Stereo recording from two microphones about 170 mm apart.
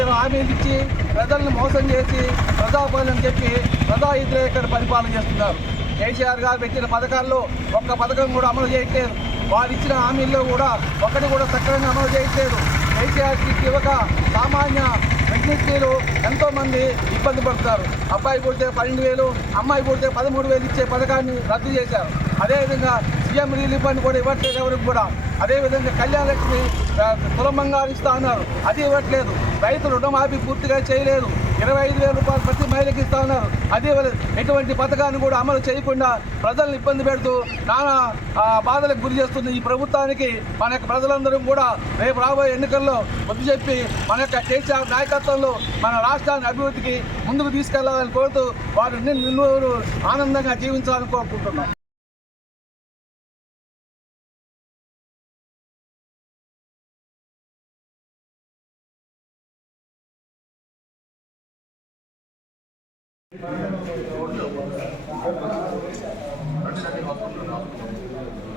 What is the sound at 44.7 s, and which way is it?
Speech, 20° right (ahead or behind).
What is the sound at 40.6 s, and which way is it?
Speech, 20° right (ahead or behind).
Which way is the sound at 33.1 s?
20° right (ahead or behind).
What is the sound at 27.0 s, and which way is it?
Speech, 20° right (ahead or behind).